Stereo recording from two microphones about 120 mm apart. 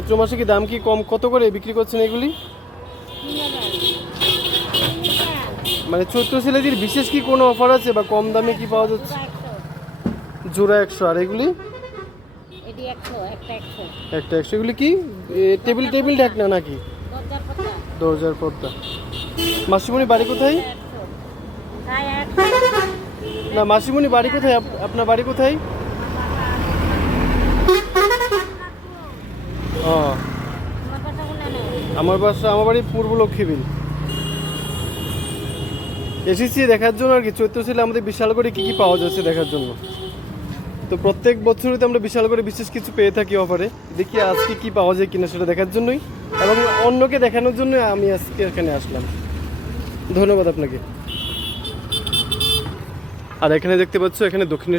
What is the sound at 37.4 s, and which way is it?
Speech, 70° left (ahead or behind).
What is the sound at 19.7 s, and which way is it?
Speech, 70° left (ahead or behind).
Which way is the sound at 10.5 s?
45° left (ahead or behind).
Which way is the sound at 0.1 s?
50° left (ahead or behind).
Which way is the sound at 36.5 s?
90° left.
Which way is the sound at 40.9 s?
90° left.